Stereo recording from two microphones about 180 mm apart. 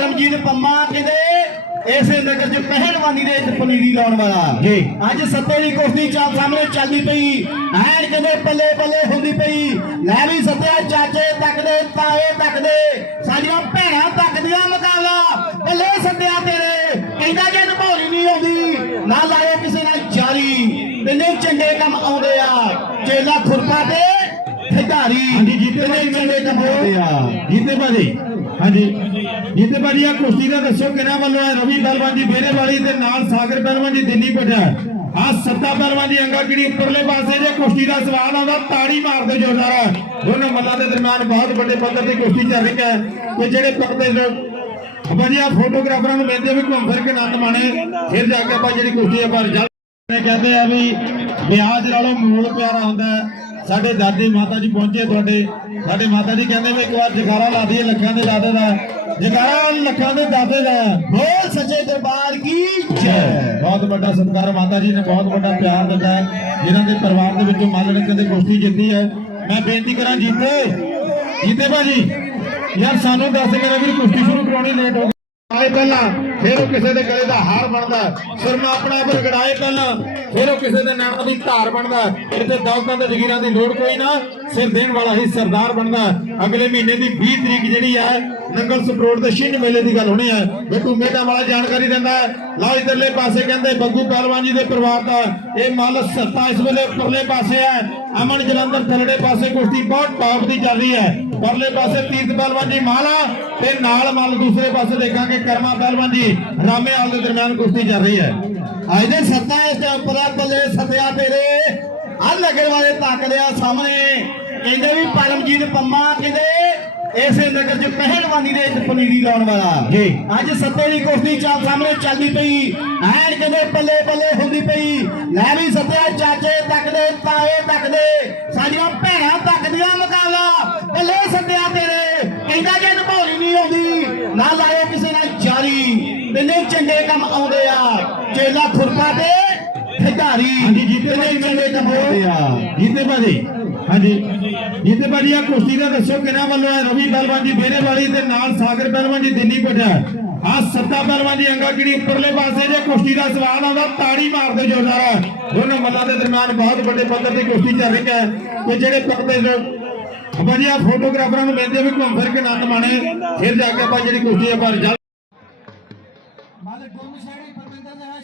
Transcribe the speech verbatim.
ਰਮਜੀਤ ਪੰਮਾ ਕਹਿੰਦੇ ਇਸੇ ਨਗਰ ਚ ਪਹਿਲਵਾਨੀ ਦੇ ਵਿੱਚ ਪਨੀਰੀ ਲਾਉਣ ਵਾਲਾ ਜੀ ਅੱਜ ਸੱਤੇ ਦੀ ਕੁਸ਼ਤੀ ਚਾਲ ਸਾਹਮਣੇ ਚੱਲਦੀ ਪਈ ਐਨ ਕਹਿੰਦੇ ਪੱਲੇ ਪੱਲੇ ਹੁੰਦੀ ਪਈ ਲੈ ਵੀ ਸੱਤਿਆ ਚਾਚੇ ਤੱਕਦੇ ਤਾਏ ਤੱਕਦੇ ਸਾਡੀਆਂ ਭੈਣਾਂ ਤੱਕਦੀਆਂ ਮੁਕਾਬਲਾ ਬੱਲੇ ਸੱਤਿਆ ਤੇਰੇ ਕਹਿੰਦਾ ਜੇ ਨਿਭਾਉਣੀ ਨਹੀਂ ਆਉਂਦੀ ਨਾ ਲਾਇਓ ਕਿਸੇ ਨਾਲ ਜਾਰੀ ਤੈਨੂੰ ਚੰਗੇ ਕੰਮ ਆਉਂਦੇ ਆ ਚੇਲਾ ਖੁਰਪਾ ਤੇ खिडारी जीते जीते भाजी हाँ जी जीते भाजी आ कुश्ती का दसो कि रवि पहलवान जी बेरे वाली सागर पहलवान जी दिल्ली पुजा आ सत्ता पहलवान जी अंगा गिरी उपरले पासे जे कुश्ती का सवाल आता ताड़ी मार दो जोरदार दोनों मल्लां के दरम्यान बहुत बड़े पद्धर की कुश्ती चल रही है कि जेडे पकड़े भाजी आ फोटोग्राफर को बेनती है घूम फिर के आनंद माणे फिर जाके आप जी कुश्ती कहते हैं भी ब्याज नालों मूल प्यारा होंगे साडे दादी माता जी पहुंचे थोड़े साडे माता जी कहते एक बार जगारा ला दिए लखां दे दादे दा जगारा लखां दे दादे दा बोल सच्चे दरबार की जय। बहुत बड़ा सत्कार माता जी ने बहुत बड़ा प्यार दिता है जिन्हां दे परिवार दे विचों मान लड़के दी कुश्ती जीती है। मैं बेनती करा जीते जीते भाजी यार सानू दस मेरा भी कुश्ती शुरू करानी लेट हो गई पहला फिर किसी के गले का हार बनता सुरमा अपना आप रगड़ाए पहला फिर किसी के नाम की धार बनता इतने दौलतां ते जगीरां दी लोड़ कोई ना सिर देने वाला ही सरदार बनता। अगले महीने की बीस तरीक जी है नंगल सपरोट के छिंज मेले की गल होनी है बिट्टू मेटा वाला जानकारी देता है। लो इधरले पासे कहते बग्गू पहलवान जी के परिवार का यह मल सत्ता इस वेले परले पासे है अमन जलंधर थलड़े पासे कुश्ती बहुत टॉप की चल रही है परले पासे तीर्थ पहलवान जी माला ते नाल मल दूसरे पासे देखांगे कर्मा पहलवान जी रामे हाल के दरम्यान कुश्ती चल रही है। आज दे सत्ता इस उपरा बल्ले सत्या तेरे आ लगन वाले ताकदे सामने कहते भी परमजीत पंमा कहते इसे नगर च पहलवानी दे विच पनीरी लाउण वाला जी अज सत्ते दी कुश्ती चाल सामने चलदी पई ऐन कहते पल्ले पल्ले हुंदी पई लै भी सत्या चाचे तकदे ताए तकदे साडीआं भैणां तकदियां मुकाबला बल्ले सत्या तेरे कहंदा जे निभाउणी नहीं आउंदी ना लायो किसे नाल जारी तैनूं चंगे काम आउंदे आ चेला खुरपा ते खिडारी जीते चंगे काम आउंदे आ जीते भाजी हाँ जी जीते भाजी आ कुश्ती का दसो कि रवि पहलवान जी बेरे वाली सागर पहलवान जी दिल्ली पुजा आ सत्ता पहलवान जी अंगा गिरी उपरले पासे जे कुश्ती का सवाल आता ताड़ी मार दो जोरदार दोनों मल्लां के दरम्यान बहुत बड़े पद्धर की कुश्ती चल रही है कि जेडे पकड़े भाजी आ फोटोग्राफर को बेनती है घूम फिर के आनंद माणे फिर जाके आप जी कुश्ती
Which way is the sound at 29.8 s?
45° left (ahead or behind).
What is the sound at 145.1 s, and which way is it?
A man's voice, 45° left (ahead or behind).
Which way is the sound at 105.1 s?
45° left (ahead or behind).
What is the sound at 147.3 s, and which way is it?
A man's voice, 45° left (ahead or behind).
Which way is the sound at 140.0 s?
45° left (ahead or behind).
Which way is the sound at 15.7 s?
45° left (ahead or behind).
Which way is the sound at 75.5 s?
55° left (ahead or behind).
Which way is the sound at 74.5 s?
40° left (ahead or behind).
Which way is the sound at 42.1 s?
45° left (ahead or behind).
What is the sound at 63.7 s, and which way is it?
A man's voice, 45° left (ahead or behind).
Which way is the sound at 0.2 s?
40° left (ahead or behind).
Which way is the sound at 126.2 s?
45° left (ahead or behind).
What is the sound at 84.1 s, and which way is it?
A man's voice, 35° left (ahead or behind).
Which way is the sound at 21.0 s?
45° left (ahead or behind).